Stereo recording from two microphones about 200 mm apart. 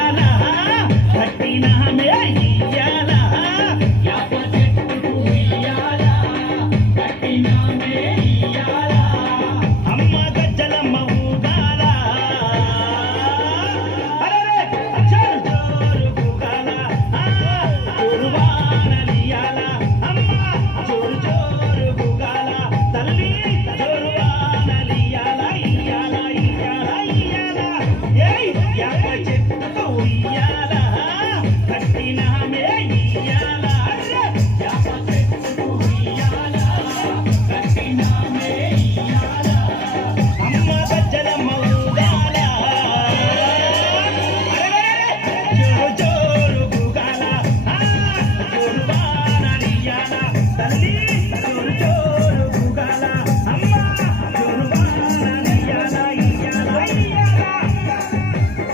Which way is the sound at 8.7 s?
60° left (ahead or behind).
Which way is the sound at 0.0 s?
65° left (ahead or behind).